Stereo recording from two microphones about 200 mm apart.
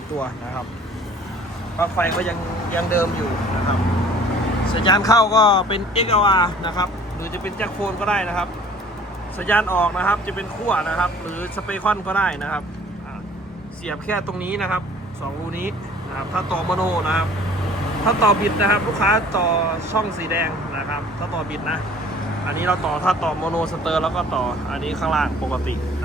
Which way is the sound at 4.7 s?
25° left (ahead or behind).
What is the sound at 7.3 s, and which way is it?
Speech, 10° left (ahead or behind).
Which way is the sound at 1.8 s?
10° left (ahead or behind).